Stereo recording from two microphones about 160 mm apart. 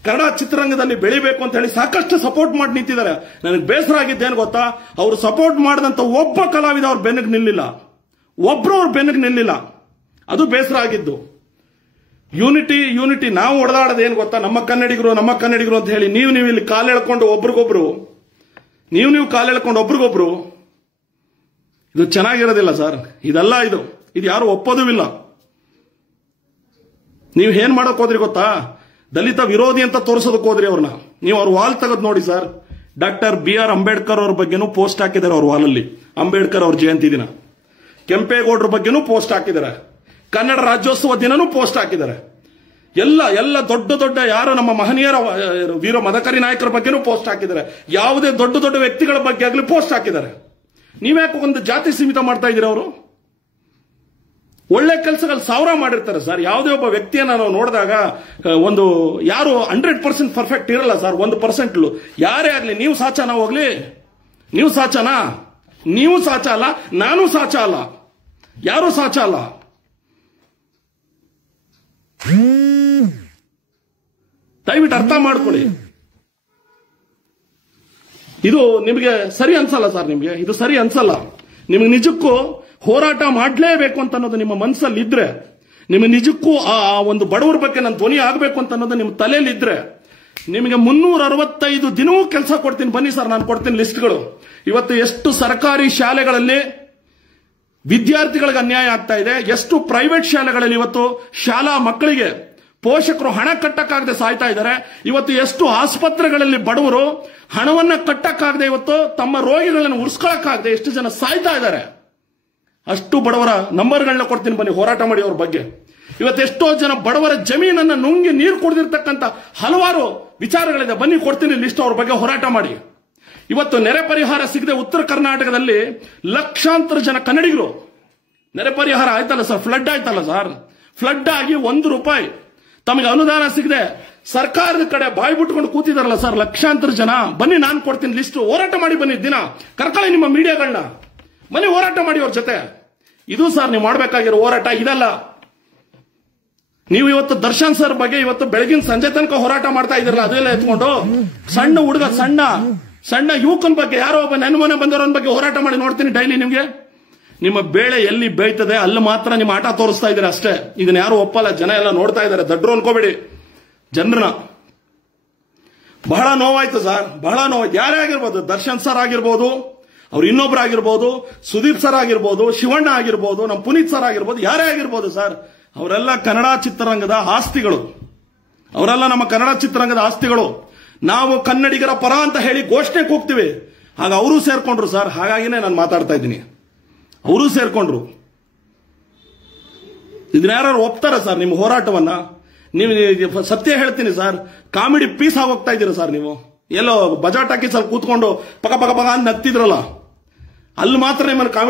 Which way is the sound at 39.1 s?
10° right (ahead or behind).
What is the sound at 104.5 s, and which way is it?
A man's voice, 10° right (ahead or behind).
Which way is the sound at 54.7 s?
5° right (ahead or behind).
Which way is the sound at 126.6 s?
5° right (ahead or behind).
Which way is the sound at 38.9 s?
Centre (ahead or behind).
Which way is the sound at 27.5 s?
5° right (ahead or behind).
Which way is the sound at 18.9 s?
10° right (ahead or behind).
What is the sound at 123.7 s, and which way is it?
A man's voice, 10° right (ahead or behind).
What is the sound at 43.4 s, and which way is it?
Speech, 55° left (ahead or behind).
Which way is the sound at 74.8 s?
5° right (ahead or behind).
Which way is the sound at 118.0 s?
Centre (ahead or behind).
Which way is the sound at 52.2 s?
55° left (ahead or behind).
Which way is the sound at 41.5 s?
10° right (ahead or behind).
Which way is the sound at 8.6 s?
Centre (ahead or behind).